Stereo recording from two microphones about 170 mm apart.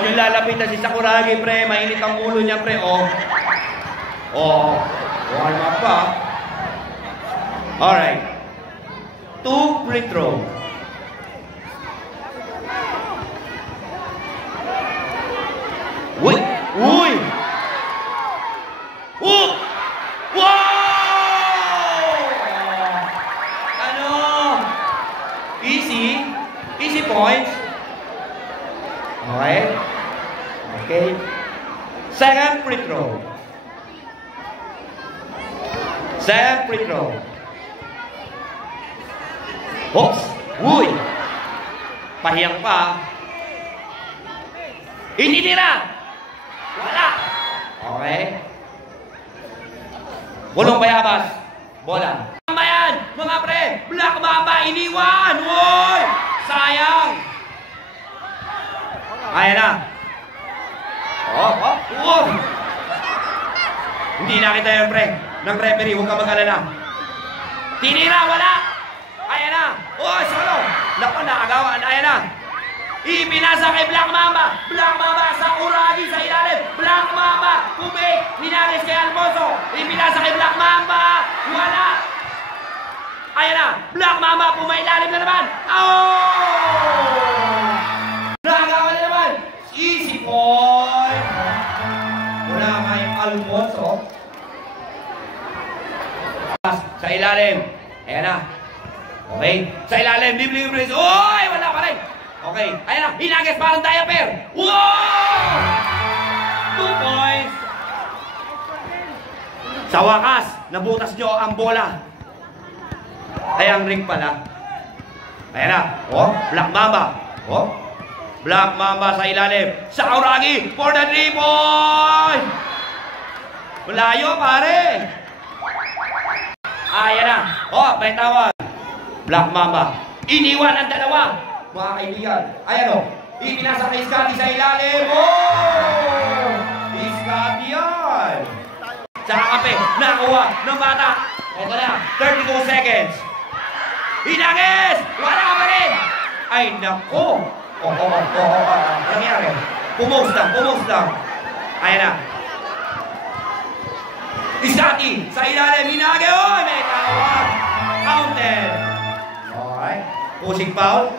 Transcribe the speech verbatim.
Yung lalapitan si Sakuragi, pre. Mainit ang ulo niya, pre. Oh. Oh. Warm up pa. Alright. Two free throw. Uy! Uy! Uh! Wow! Ano? Easy? Easy points? Okay? Okay. Second free throw. Second free throw. Oops! Uy! Pahiyang pa. Itinira! Wala! Okay. Bulong Bayabas. Bola. Mamba yan! Mga pre! Black Mamba! Iniwan! Uy! Sayang! Ayan na. Oh, oh, oh! Hindi nakita yan, pre. Ng referee, huwag ka mag-alala. Tinira! Wala! Ayan na! Oh, solo! Naku, nakagawa. Ayan na! Ipinasa kay Black Mamba. Black Mamba sa Sakuragi sa ilalim. Black Mamba. Kumik. Hinalis kay Alfonso. Ipinasa kay Black Mamba. Wala. Ayan na. Black Mamba. Pumailalim na naman. Oh! Nakagawa na naman. Easy point. Wala kay Alfonso. Sa ilalim. Ayan na. Okay. Sa ilalim. Libre-libre. Oy! Wala pa rin. Okay, ayan na, hinagis parang diaper. Wow! Two points. Sa wakas, nabutas nyo ang bola. Ay, ang ring pala. Ayan na, oh, Black Mamba. Oh, Black Mamba sa ilalim. Sakuragi for the three points. Malayo, pare. Ayan na, oh, may tawag. Black Mamba. Iniwan ang dalawa. Mga kaibigan, ayan o, ipinasa kay Scotty sa ilalim. Oh! Scotty yan! Tsaka kape, nakuha ng bata. Ito na, thirty-two seconds. Hinagis! Wala ka pa rin! Ay, naku! Oh, oh, oh, oh, oh. Nangyari. Pumose lang, pumose lang. Ayan na. Scotty sa ilalim, hinagis! Oh, may tawag. Counted. Alright. Pushing foul.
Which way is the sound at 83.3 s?
5° right (ahead or behind).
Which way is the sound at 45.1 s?
5° left (ahead or behind).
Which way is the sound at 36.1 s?
Centre (ahead or behind).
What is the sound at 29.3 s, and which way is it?
A man's voice, 5° left (ahead or behind).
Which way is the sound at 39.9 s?
10° left (ahead or behind).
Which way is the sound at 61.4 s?
10° left (ahead or behind).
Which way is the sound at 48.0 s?
Centre (ahead or behind).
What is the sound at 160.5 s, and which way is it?
Speech, 5° right (ahead or behind).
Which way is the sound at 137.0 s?
10° right (ahead or behind).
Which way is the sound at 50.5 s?
Centre (ahead or behind).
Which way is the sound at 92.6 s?
20° right (ahead or behind).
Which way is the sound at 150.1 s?
5° right (ahead or behind).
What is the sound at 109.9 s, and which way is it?
A man's voice, 10° right (ahead or behind).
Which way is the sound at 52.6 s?
Centre (ahead or behind).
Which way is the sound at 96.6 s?
Centre (ahead or behind).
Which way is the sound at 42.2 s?
5° left (ahead or behind).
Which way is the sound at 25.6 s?
Centre (ahead or behind).